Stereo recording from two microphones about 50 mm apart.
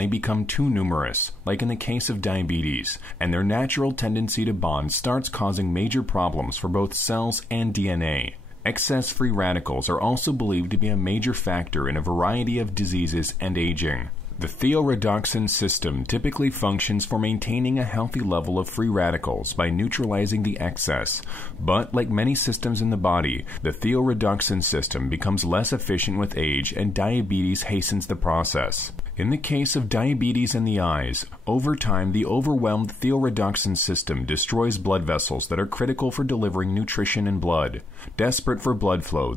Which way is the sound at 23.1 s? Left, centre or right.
Left.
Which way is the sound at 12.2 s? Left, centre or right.
Left.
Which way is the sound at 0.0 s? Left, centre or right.
Left.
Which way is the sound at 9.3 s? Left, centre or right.
Left.